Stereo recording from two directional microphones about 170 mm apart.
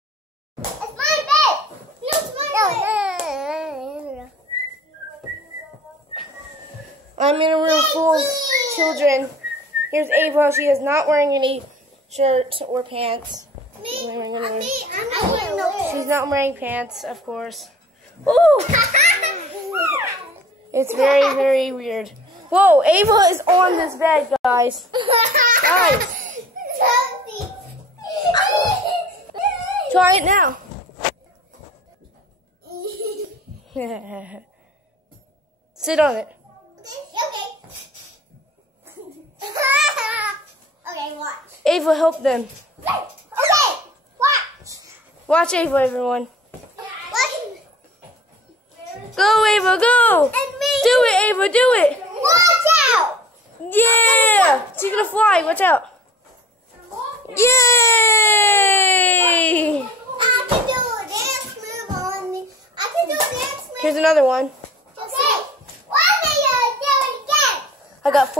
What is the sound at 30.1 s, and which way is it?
Laughter, 50° right (ahead or behind).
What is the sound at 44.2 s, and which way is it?
Children playing, 20° right (ahead or behind).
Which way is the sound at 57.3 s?
15° left (ahead or behind).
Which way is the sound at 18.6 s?
40° right (ahead or behind).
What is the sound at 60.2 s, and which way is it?
Child singing, 25° right (ahead or behind).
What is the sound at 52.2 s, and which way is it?
Children playing, 20° right (ahead or behind).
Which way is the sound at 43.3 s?
15° right (ahead or behind).